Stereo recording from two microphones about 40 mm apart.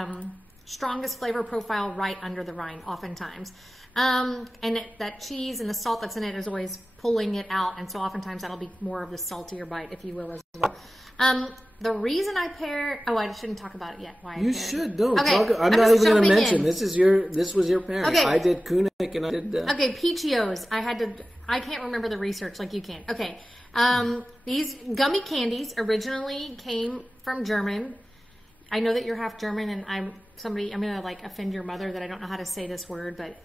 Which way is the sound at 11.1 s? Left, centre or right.
Centre.